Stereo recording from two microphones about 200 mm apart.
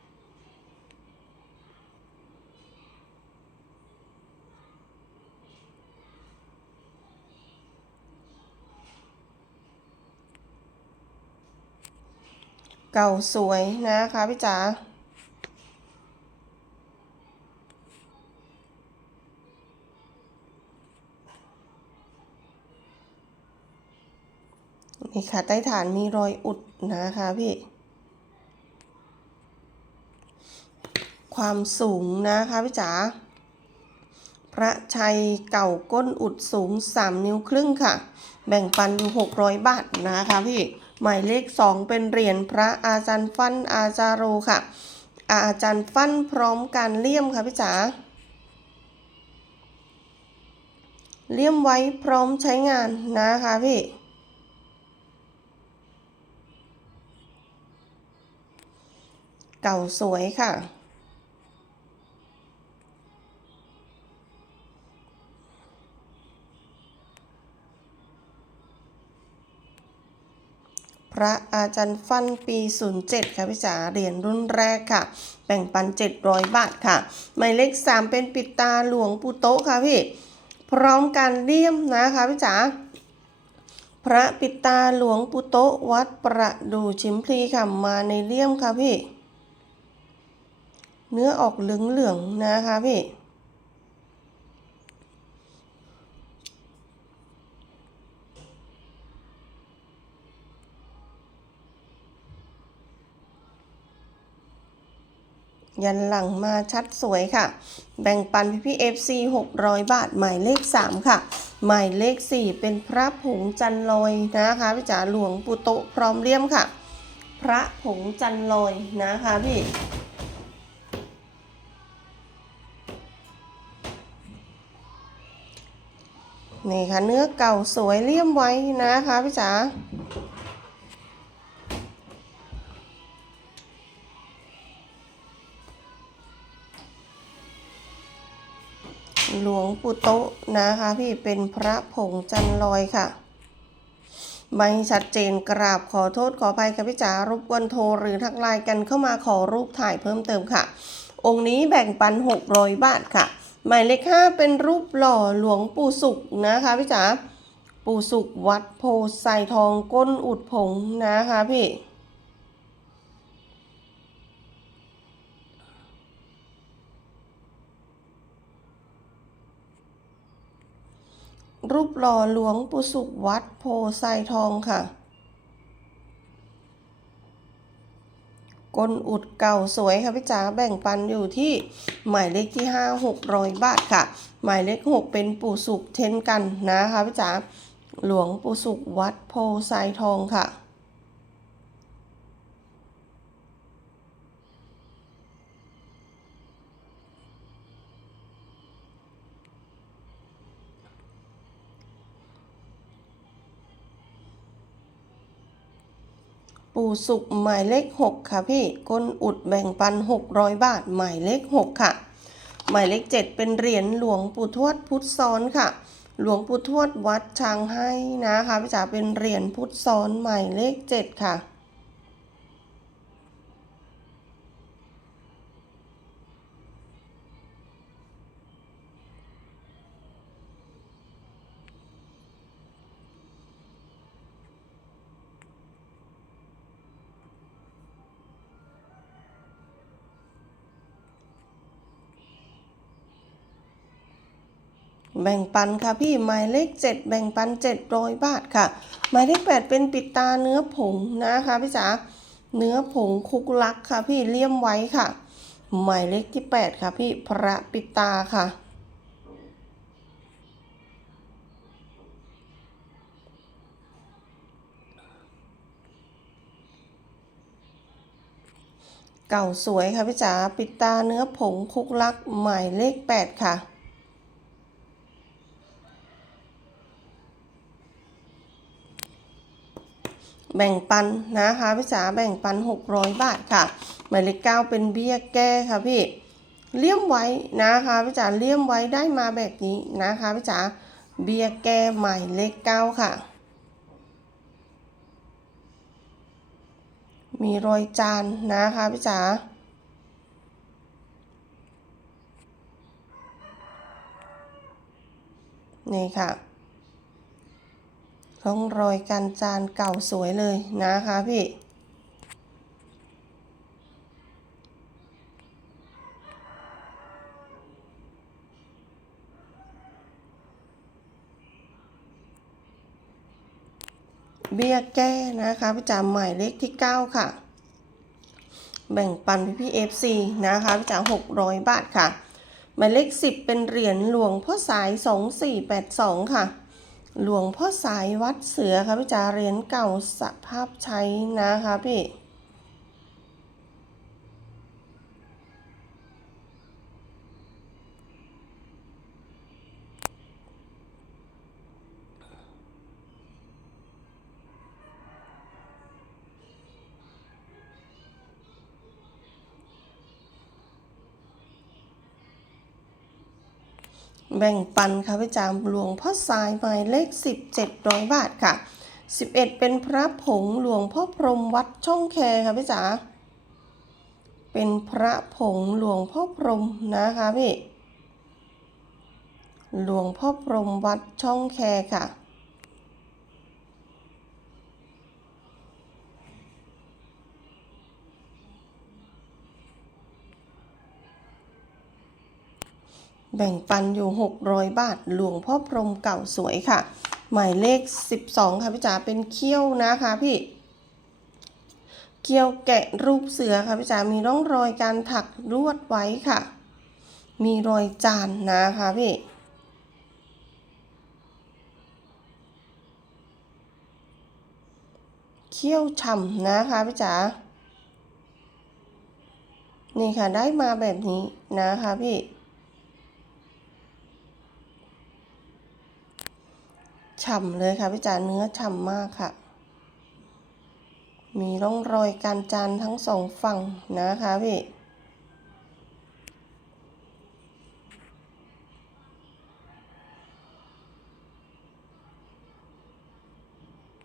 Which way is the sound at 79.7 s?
10° left (ahead or behind).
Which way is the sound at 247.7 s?
5° right (ahead or behind).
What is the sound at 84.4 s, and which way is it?
A woman's voice, 10° left (ahead or behind).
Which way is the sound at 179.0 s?
10° right (ahead or behind).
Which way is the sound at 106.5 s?
10° left (ahead or behind).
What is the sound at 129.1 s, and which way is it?
A woman's voice, 10° left (ahead or behind).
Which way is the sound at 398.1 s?
15° right (ahead or behind).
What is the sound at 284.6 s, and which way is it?
Speech, 10° right (ahead or behind).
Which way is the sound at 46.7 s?
10° right (ahead or behind).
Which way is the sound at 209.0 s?
5° right (ahead or behind).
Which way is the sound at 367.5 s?
10° left (ahead or behind).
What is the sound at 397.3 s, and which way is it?
A woman's voice, 10° left (ahead or behind).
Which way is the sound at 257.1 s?
10° right (ahead or behind).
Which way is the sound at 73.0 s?
15° left (ahead or behind).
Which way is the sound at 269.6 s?
10° right (ahead or behind).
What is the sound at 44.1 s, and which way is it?
A woman's voice, 10° right (ahead or behind).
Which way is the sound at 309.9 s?
10° left (ahead or behind).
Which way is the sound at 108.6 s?
10° left (ahead or behind).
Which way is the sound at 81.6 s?
5° right (ahead or behind).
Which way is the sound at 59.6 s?
10° left (ahead or behind).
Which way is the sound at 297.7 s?
10° left (ahead or behind).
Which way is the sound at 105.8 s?
10° left (ahead or behind).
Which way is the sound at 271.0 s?
10° right (ahead or behind).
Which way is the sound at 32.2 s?
10° left (ahead or behind).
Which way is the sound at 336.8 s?
10° right (ahead or behind).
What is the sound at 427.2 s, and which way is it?
A woman's voice, 10° right (ahead or behind).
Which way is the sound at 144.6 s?
10° left (ahead or behind).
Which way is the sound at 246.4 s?
10° left (ahead or behind).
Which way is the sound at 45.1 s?
10° left (ahead or behind).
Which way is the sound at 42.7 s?
10° left (ahead or behind).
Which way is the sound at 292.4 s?
10° left (ahead or behind).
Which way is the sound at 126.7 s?
10° left (ahead or behind).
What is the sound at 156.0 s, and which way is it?
A woman's voice, 10° right (ahead or behind).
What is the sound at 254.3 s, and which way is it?
A woman's voice, 5° right (ahead or behind).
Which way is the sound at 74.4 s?
10° left (ahead or behind).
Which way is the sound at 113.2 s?
10° right (ahead or behind).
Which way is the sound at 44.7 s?
5° right (ahead or behind).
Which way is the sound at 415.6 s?
10° right (ahead or behind).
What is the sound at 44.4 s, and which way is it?
Speech, 10° left (ahead or behind).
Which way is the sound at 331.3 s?
5° right (ahead or behind).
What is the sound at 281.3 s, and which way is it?
Speech, 10° left (ahead or behind).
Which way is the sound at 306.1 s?
10° right (ahead or behind).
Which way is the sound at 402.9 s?
10° right (ahead or behind).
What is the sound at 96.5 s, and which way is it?
Scissors, 25° left (ahead or behind).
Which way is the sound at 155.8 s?
10° left (ahead or behind).